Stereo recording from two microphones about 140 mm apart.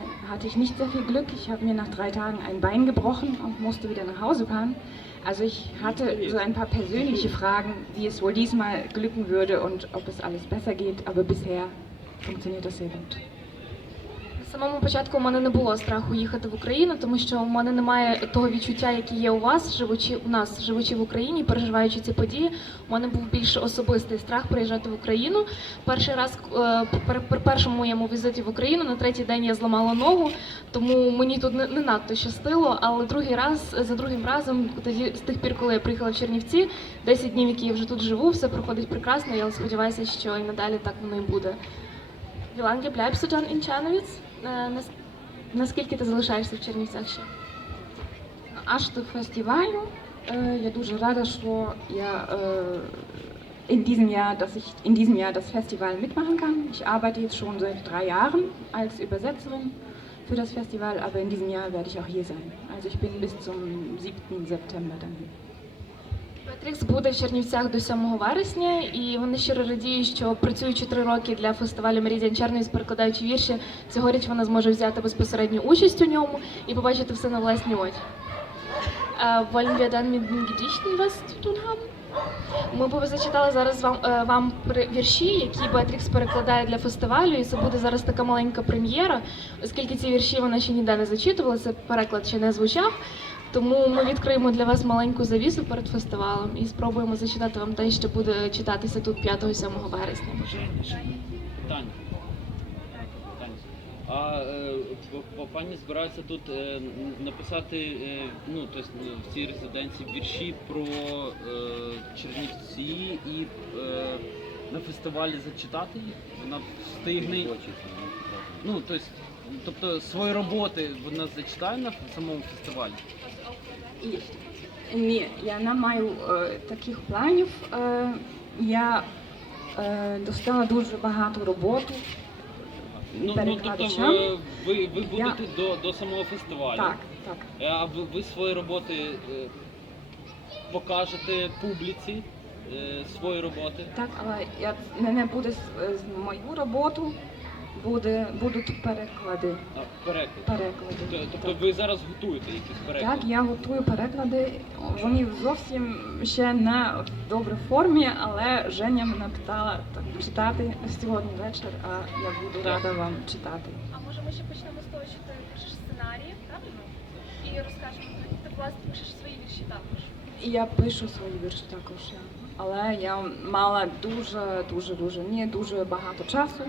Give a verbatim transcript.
hatte ich nicht sehr viel Glück. Ich habe mir nach drei Tagen ein Bein gebrochen und musste wieder nach Hause fahren. Also ich hatte so ein paar persönliche Fragen, wie es wohl diesmal glücken würde und ob es alles besser geht, aber bisher funktioniert das sehr gut. На самому початку у мене не було страху їхати в Україну, тому що у мене немає того відчуття, яке є у вас, живучи у нас, живучи в Україні, переживаючи ці події. У мене був більш особистий страх приїжджати в Україну. Перший раз, при першому моєму візиті в Україну, на третій день я зламала ногу, тому мені тут не, не надто щастило, але другий раз, за другим разом, тоді, з тих пір, коли я приїхала в Чернівці, десять днів, які я вже тут живу, все проходить прекрасно, я сподіваюся, що і надалі так воно і буде. Wie lange bleibst du dann in Czernowitz? Наскільки ти залишаєшся в Чернівцях ще? Аж до фестивалю. Я дуже рада, що я in diesem Jahr, dass ich in diesem Jahr das Festival mitmachen kann. Ich arbeite jetzt schon seit drei Jahren als Übersetzerin für das Festival, aber in diesem Jahr werde ich auch hier sein. Also ich bin bis zum siebten September dann hier. Петрікс буде в Чернівцях до сьомого вересня, і вони щиро радіють, що працюючи три роки для фестивалю Meridian Чернівець, перекладаючи вірші, цьогоріч вона зможе взяти безпосередню участь у ньому і побачити все на власні очі. Uh, wollen wir dann mit den Gedichten was zu tun haben? Ми б зачитали зараз вам, вам вірші, які Беатрікс перекладає для фестивалю, і це буде зараз така маленька прем'єра, оскільки ці вірші вона ще ніде не зачитувала, це переклад ще не звучав. Тому ми відкриємо для вас маленьку завісу перед фестивалем і спробуємо зачитати вам те, що буде читатися тут п'ятого-сьомого вересня. Таня, а е, пані збирається тут е, написати е, ну, тобто, в цій резиденції вірші про е, Чернівці і е, на фестивалі зачитати їх? Вона встигне? Ну, тобто, тобто свої роботи вона зачитає на самому фестивалі? Ні, я не маю е, таких планів. Е, я е, достала дуже багато роботи. Ну, ну тобто ви, ви, ви будете я... до, до самого фестивалю? Так, так. А ви, ви свої роботи е, покажете публіці, е, свої роботи? Так, але я, не буде мою роботу. Буде, будуть переклади. А, переклади. переклади. Тобто так. Ви зараз готуєте якісь переклади? Так, я готую переклади. Вони зовсім ще не в добрій формі, але Женя мене питала так, читати сьогодні вечір, а я буду так. рада вам читати. А може ми ще почнемо з того, що ти пишеш сценарії, правильно? І розкажемо, ти власне пишеш свої вірші також? Я пишу свої вірші також, я. Але я мала дуже, дуже, дуже, не дуже багато часу.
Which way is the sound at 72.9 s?
45° left (ahead or behind).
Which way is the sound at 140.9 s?
50° left (ahead or behind).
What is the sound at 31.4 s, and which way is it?
Speech, 10° left (ahead or behind).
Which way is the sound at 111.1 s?
35° left (ahead or behind).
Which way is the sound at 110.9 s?
15° left (ahead or behind).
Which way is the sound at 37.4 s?
40° left (ahead or behind).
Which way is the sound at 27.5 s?
40° left (ahead or behind).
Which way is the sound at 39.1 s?
35° left (ahead or behind).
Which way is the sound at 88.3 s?
10° left (ahead or behind).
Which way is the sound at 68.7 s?
35° left (ahead or behind).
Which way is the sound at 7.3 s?
5° left (ahead or behind).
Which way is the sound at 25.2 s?
40° left (ahead or behind).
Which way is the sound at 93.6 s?
40° left (ahead or behind).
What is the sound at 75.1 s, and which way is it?
A woman's voice, 10° left (ahead or behind).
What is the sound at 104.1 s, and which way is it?
Speech, 55° left (ahead or behind).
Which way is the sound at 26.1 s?
5° left (ahead or behind).